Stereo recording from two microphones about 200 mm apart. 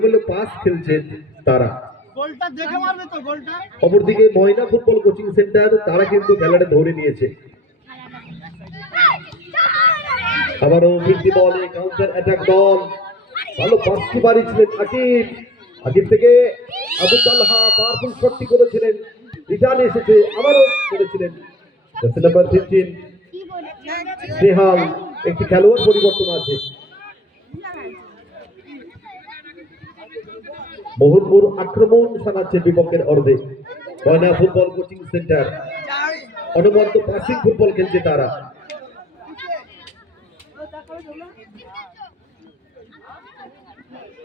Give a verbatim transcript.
বলে পাস খেলছেন তারা। গোলটা দেখে মারবে তো গোলটা। অপরদিকে ময়না ফুটবল কোচিং সেন্টার তারা কিন্তু খেলাটা ধরে নিয়েছে। আবারও ফিরতি বলে কাউন্টার অ্যাটাক দল। ভালো পাসটি বাড়িয়েছিলেন আকিব। আকিব থেকে আবু তালহা পাওয়ারফুল শটটি করেছিলেন। রিটার্নে এসেছে আবারও করেছিলেন নাম্বার ফিফটিন নেহাল। একটি খেলোয়াড় পরিবর্তন আছে। মোহনপুর আক্রমণ সানাচ্ছে বিপক্ষের অর্ধে। ময়না ফুটবল কোচিং সেন্টার অনবদ্য পাসিং ফুটবল খেলছে তারা।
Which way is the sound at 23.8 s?
50° right (ahead or behind).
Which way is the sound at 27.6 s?
65° right (ahead or behind).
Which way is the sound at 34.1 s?
45° left (ahead or behind).